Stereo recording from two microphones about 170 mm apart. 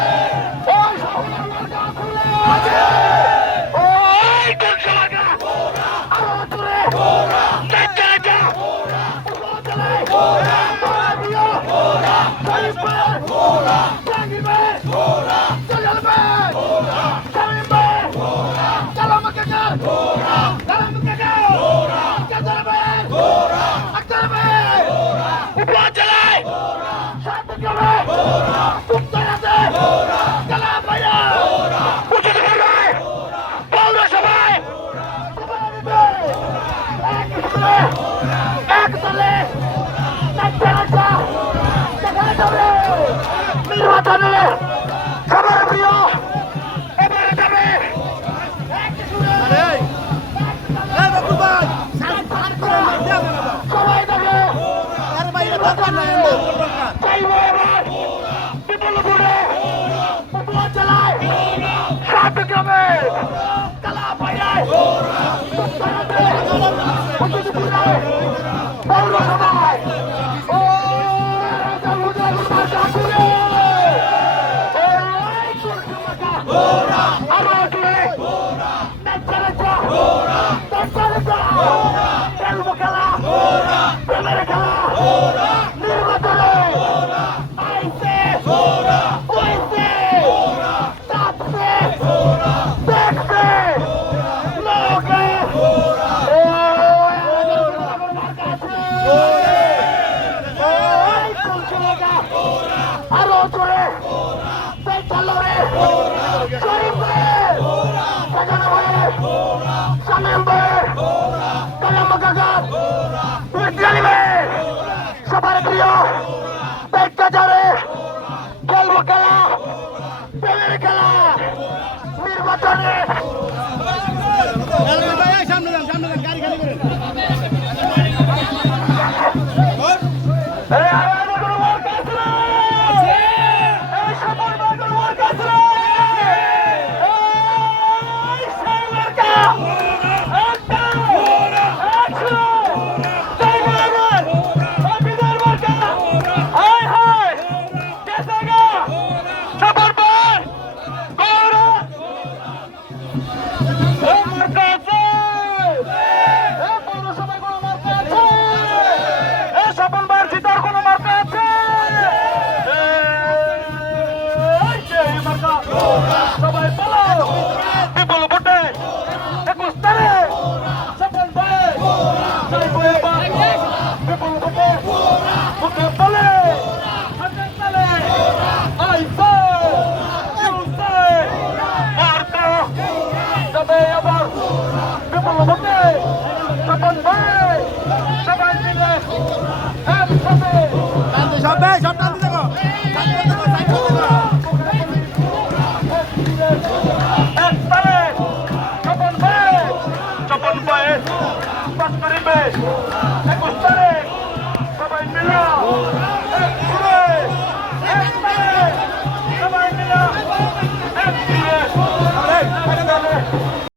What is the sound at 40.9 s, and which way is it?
Music, 20° right (ahead or behind).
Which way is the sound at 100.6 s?
45° left (ahead or behind).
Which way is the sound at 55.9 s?
20° right (ahead or behind).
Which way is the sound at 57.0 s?
40° left (ahead or behind).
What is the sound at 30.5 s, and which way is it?
Battle cry, 10° left (ahead or behind).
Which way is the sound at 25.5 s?
60° left (ahead or behind).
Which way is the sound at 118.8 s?
35° left (ahead or behind).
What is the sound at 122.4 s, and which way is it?
Speech, 20° left (ahead or behind).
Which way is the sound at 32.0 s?
40° left (ahead or behind).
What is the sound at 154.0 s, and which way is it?
Music, 40° left (ahead or behind).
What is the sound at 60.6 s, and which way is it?
Music, 30° left (ahead or behind).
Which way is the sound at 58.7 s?
45° left (ahead or behind).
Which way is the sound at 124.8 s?
60° left (ahead or behind).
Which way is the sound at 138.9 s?
5° left (ahead or behind).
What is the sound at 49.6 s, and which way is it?
Music, 10° right (ahead or behind).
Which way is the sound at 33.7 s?
30° left (ahead or behind).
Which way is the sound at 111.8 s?
30° left (ahead or behind).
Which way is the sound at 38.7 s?
10° right (ahead or behind).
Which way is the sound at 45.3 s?
15° left (ahead or behind).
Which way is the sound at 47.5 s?
60° left (ahead or behind).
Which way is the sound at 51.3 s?
25° right (ahead or behind).